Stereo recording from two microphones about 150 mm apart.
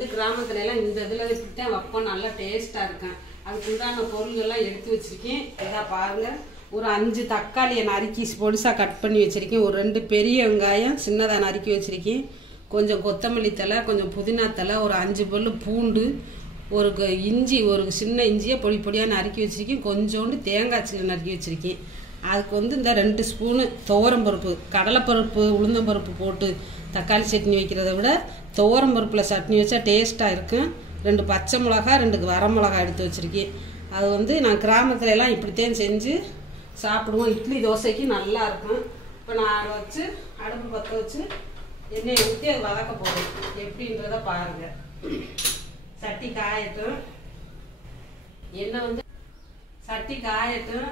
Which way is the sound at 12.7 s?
55° right (ahead or behind).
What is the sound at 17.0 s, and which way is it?
Speech, 65° right (ahead or behind).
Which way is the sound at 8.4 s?
35° right (ahead or behind).